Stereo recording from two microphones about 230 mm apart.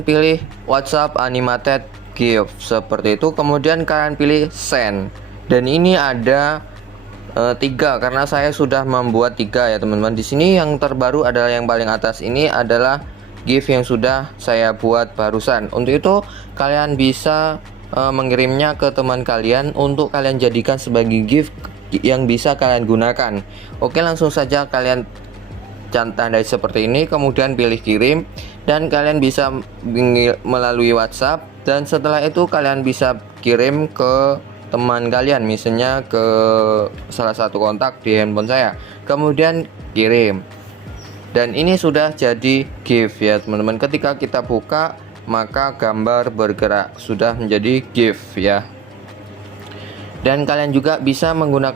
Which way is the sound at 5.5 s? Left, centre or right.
Right.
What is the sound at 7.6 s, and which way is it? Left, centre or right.
Speech, right.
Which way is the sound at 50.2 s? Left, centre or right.
Right.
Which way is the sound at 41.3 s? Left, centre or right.
Right.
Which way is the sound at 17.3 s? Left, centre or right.
Right.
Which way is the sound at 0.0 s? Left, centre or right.
Right.